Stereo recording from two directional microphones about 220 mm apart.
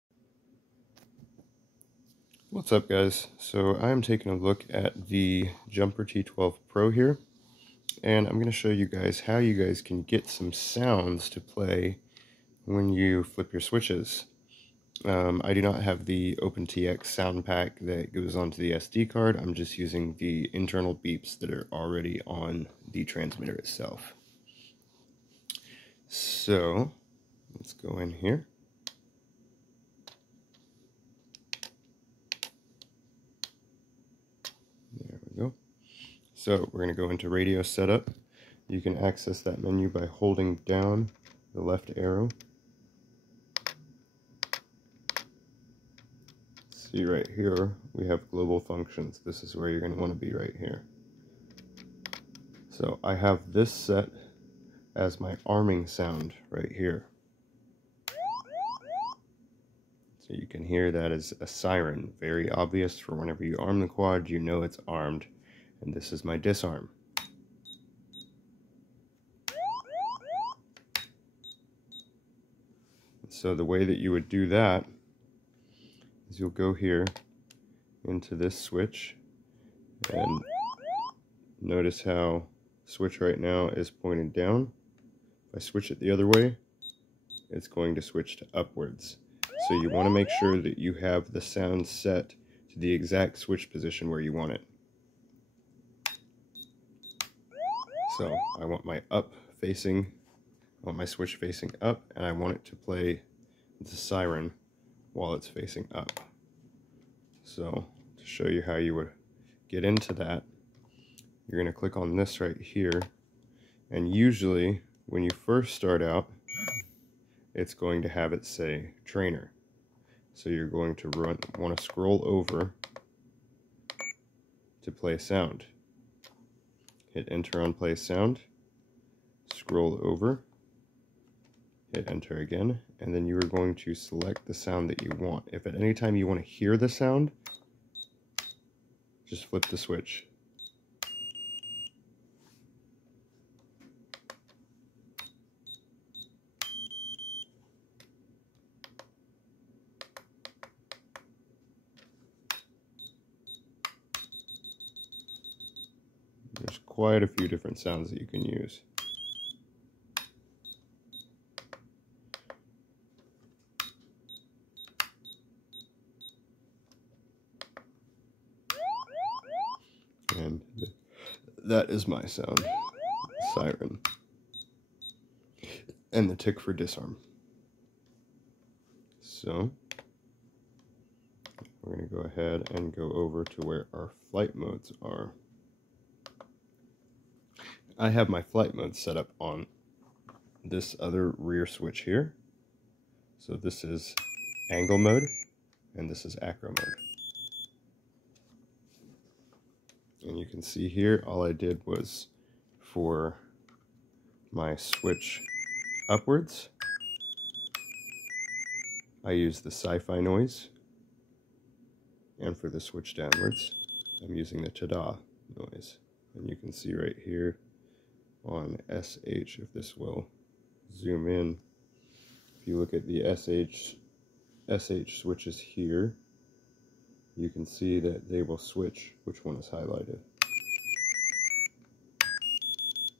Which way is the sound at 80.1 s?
5° left (ahead or behind).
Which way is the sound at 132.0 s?
5° right (ahead or behind).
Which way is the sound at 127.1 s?
Centre (ahead or behind).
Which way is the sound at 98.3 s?
15° left (ahead or behind).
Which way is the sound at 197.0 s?
15° left (ahead or behind).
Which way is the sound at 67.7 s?
10° left (ahead or behind).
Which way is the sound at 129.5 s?
5° right (ahead or behind).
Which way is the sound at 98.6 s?
Centre (ahead or behind).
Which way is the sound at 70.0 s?
10° left (ahead or behind).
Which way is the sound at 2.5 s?
5° left (ahead or behind).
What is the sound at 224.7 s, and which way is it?
Speech, 55° right (ahead or behind).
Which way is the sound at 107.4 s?
Centre (ahead or behind).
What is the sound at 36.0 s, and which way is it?
Speech, centre (ahead or behind).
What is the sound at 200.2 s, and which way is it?
Speech, centre (ahead or behind).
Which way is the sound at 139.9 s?
5° right (ahead or behind).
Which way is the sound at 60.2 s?
Centre (ahead or behind).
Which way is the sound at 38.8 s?
20° right (ahead or behind).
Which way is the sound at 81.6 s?
5° right (ahead or behind).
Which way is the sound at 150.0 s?
5° right (ahead or behind).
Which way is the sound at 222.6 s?
10° right (ahead or behind).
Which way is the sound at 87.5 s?
Centre (ahead or behind).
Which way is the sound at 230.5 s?
10° left (ahead or behind).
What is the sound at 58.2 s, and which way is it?
Car alarm, 15° left (ahead or behind).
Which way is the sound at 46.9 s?
15° right (ahead or behind).